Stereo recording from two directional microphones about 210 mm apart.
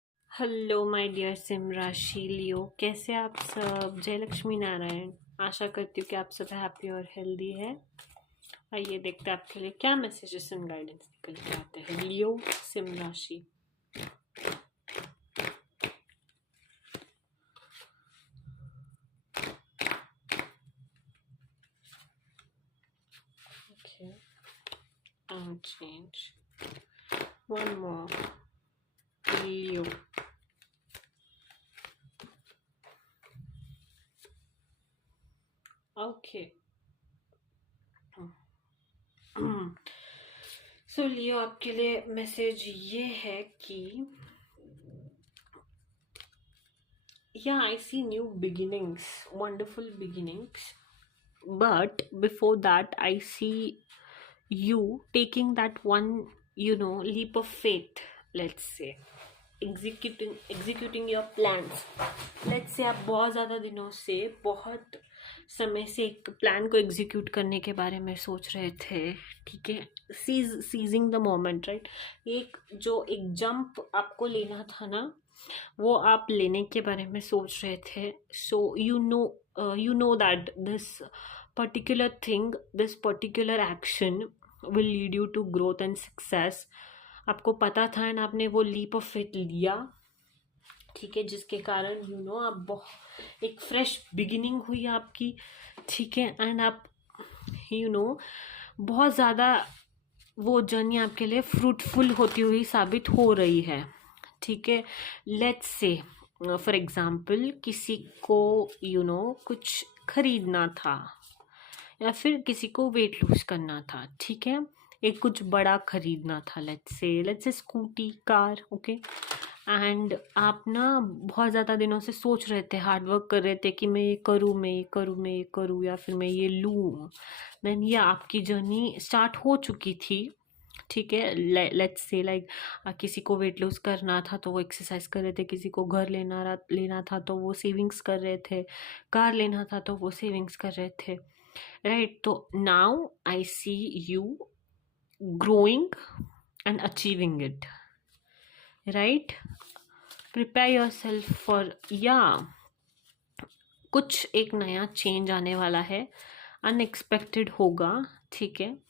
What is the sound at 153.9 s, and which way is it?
Speech, 45° left (ahead or behind).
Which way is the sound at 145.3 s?
40° left (ahead or behind).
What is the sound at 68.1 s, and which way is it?
Speech, 45° left (ahead or behind).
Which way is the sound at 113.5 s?
45° left (ahead or behind).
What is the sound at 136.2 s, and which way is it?
Speech, 45° left (ahead or behind).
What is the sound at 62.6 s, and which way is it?
Speech, 15° left (ahead or behind).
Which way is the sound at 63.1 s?
25° left (ahead or behind).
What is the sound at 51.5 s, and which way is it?
Speech, 50° left (ahead or behind).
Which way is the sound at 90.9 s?
25° left (ahead or behind).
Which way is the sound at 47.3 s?
30° left (ahead or behind).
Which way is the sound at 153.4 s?
35° left (ahead or behind).